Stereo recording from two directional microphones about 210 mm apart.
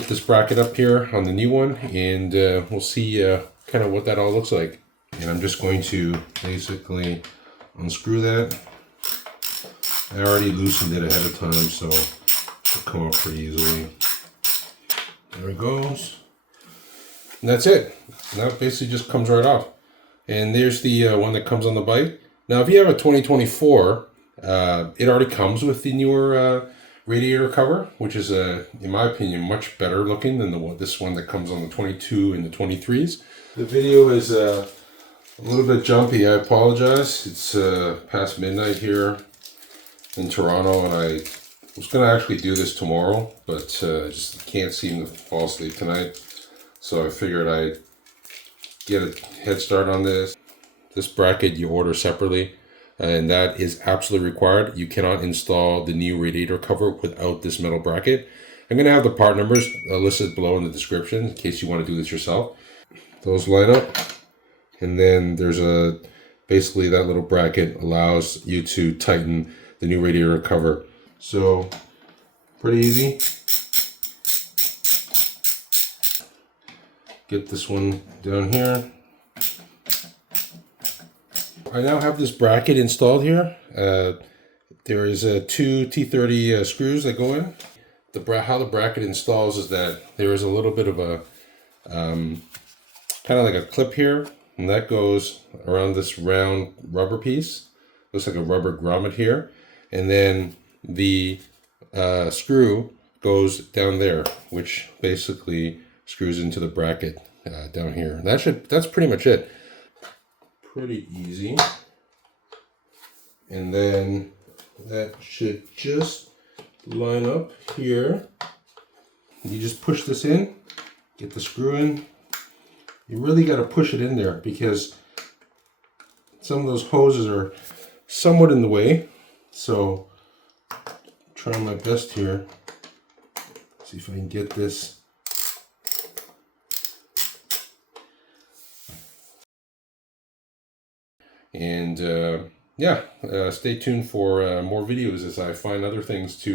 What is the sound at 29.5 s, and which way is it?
Speech, 50° right (ahead or behind).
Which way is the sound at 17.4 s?
50° right (ahead or behind).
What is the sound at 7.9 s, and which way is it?
Mechanisms, 40° right (ahead or behind).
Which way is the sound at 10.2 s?
40° right (ahead or behind).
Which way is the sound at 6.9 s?
45° right (ahead or behind).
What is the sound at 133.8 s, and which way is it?
Speech, 40° right (ahead or behind).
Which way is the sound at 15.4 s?
40° right (ahead or behind).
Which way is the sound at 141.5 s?
45° right (ahead or behind).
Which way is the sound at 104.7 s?
45° right (ahead or behind).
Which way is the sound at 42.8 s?
40° right (ahead or behind).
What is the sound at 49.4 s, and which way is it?
Speech, 50° right (ahead or behind).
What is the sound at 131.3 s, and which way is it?
Speech, 40° right (ahead or behind).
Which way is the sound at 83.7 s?
45° right (ahead or behind).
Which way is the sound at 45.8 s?
55° right (ahead or behind).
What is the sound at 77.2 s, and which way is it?
Speech, 40° right (ahead or behind).